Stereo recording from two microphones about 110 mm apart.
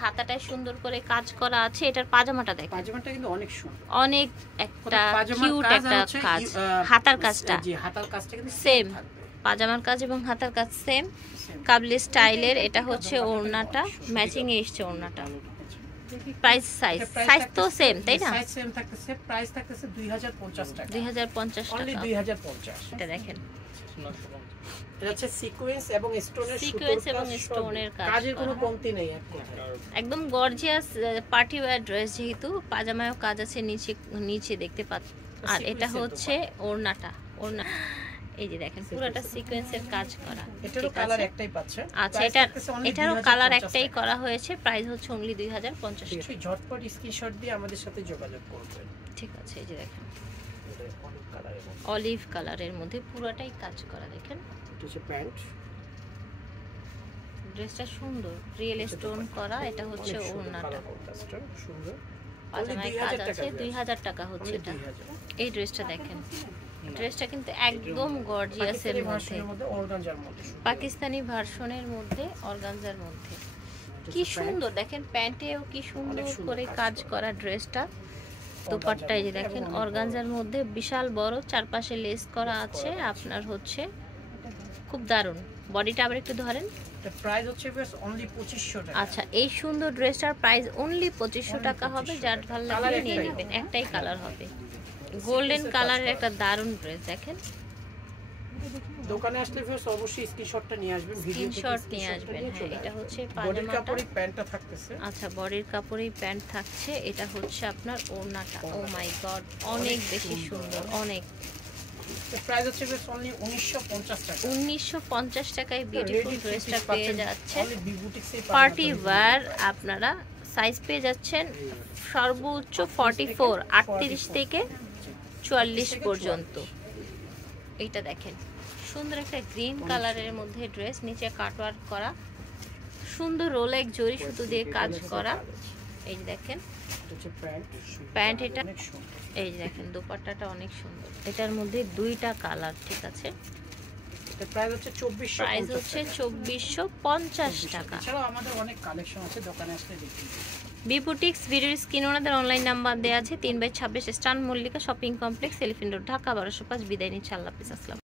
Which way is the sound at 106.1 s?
5° right (ahead or behind).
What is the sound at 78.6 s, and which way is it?
A woman's voice, 5° right (ahead or behind).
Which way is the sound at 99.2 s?
35° right (ahead or behind).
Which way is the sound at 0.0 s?
Centre (ahead or behind).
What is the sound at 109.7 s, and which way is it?
A woman's voice, centre (ahead or behind).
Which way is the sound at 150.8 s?
10° right (ahead or behind).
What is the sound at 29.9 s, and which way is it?
Speech, centre (ahead or behind).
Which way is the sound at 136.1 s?
Centre (ahead or behind).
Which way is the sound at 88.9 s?
25° right (ahead or behind).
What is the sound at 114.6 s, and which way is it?
Speech, 5° right (ahead or behind).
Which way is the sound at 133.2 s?
10° right (ahead or behind).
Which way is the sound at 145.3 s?
5° right (ahead or behind).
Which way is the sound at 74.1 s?
Centre (ahead or behind).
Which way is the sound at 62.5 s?
5° right (ahead or behind).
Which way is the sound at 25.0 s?
15° right (ahead or behind).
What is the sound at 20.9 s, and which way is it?
A woman's voice, 5° right (ahead or behind).